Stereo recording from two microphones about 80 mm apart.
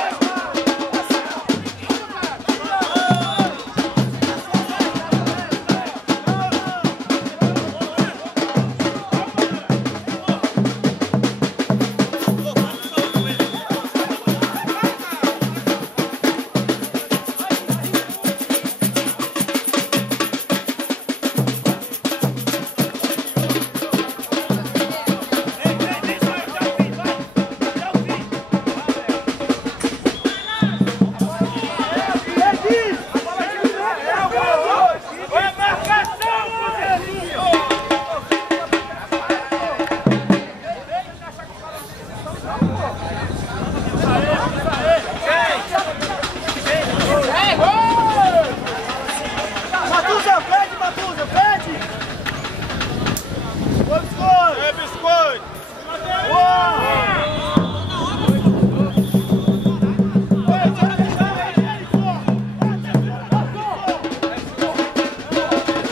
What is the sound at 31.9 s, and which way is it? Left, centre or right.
Music, centre.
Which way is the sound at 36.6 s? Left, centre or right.
Centre.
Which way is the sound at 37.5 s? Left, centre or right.
Centre.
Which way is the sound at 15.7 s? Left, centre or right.
Left.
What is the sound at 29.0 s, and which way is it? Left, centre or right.
Drum, centre.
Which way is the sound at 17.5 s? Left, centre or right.
Centre.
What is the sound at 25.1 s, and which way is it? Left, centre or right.
Music, centre.